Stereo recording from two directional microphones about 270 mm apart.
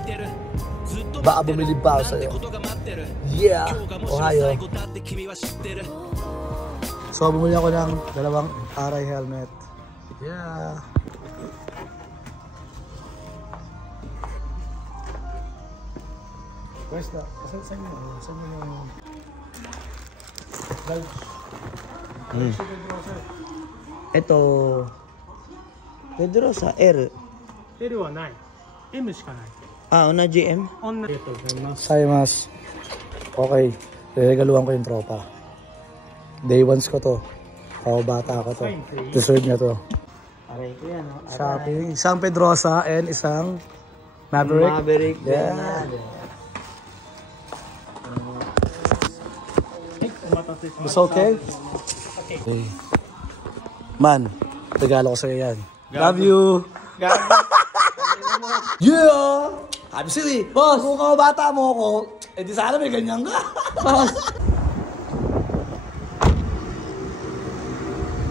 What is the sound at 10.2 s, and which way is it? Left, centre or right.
Speech, centre.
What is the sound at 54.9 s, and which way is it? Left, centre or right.
A man's voice, centre.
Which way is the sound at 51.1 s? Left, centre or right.
Left.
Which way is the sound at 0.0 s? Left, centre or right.
Centre.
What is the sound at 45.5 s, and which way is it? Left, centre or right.
Music, centre.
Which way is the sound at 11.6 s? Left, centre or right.
Centre.